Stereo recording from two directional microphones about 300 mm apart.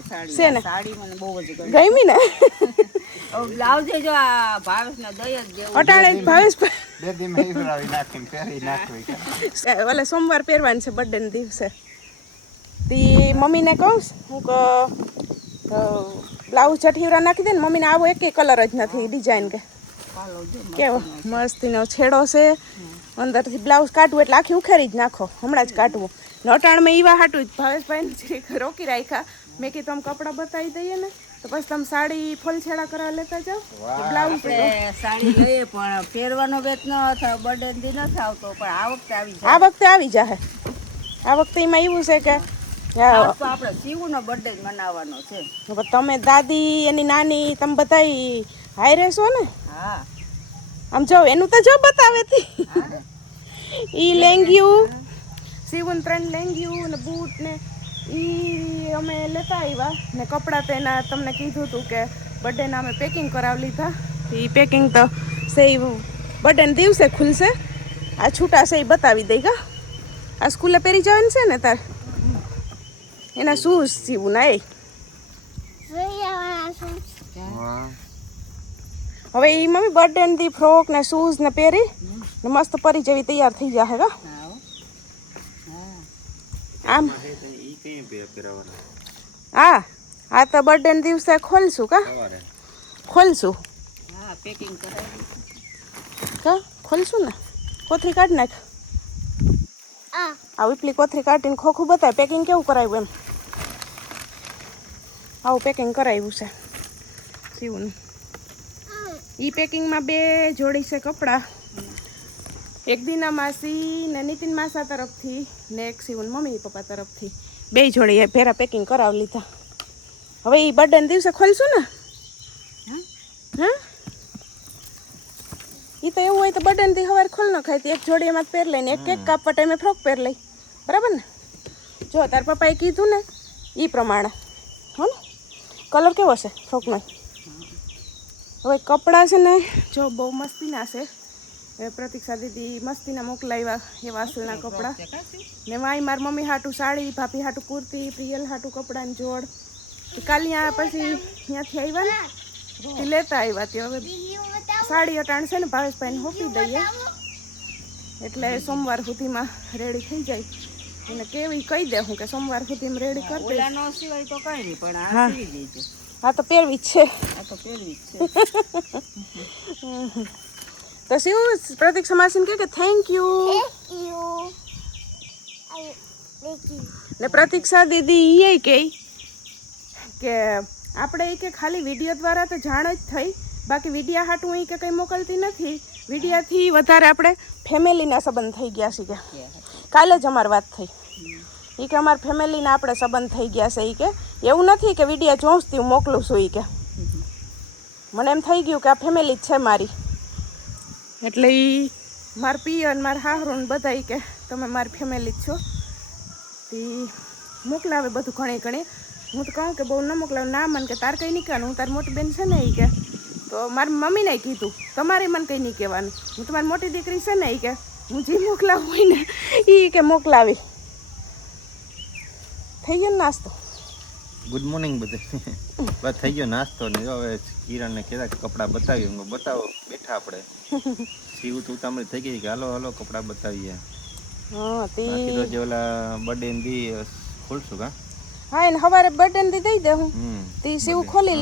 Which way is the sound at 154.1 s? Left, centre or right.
Left.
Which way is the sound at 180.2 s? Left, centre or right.
Centre.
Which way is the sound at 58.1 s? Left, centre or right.
Centre.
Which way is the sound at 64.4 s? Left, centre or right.
Left.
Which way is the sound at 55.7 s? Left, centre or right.
Centre.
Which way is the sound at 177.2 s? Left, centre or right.
Centre.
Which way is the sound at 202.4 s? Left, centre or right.
Centre.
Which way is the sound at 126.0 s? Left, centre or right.
Centre.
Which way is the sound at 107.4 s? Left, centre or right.
Centre.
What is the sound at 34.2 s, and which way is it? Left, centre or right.
Speech, left.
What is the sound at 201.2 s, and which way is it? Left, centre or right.
Speech, left.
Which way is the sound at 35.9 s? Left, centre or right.
Centre.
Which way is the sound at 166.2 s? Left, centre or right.
Centre.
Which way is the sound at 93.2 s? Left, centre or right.
Left.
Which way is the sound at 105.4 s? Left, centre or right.
Centre.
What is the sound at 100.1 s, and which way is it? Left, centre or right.
Insect, centre.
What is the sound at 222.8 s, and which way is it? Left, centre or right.
Speech, centre.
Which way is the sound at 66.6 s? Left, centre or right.
Centre.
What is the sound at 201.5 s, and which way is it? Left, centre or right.
Speech, left.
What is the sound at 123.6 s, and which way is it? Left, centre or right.
Speech, centre.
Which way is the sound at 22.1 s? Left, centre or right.
Centre.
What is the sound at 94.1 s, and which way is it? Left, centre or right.
Cricket, left.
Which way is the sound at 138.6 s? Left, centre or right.
Centre.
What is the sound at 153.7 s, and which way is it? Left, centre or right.
Speech, centre.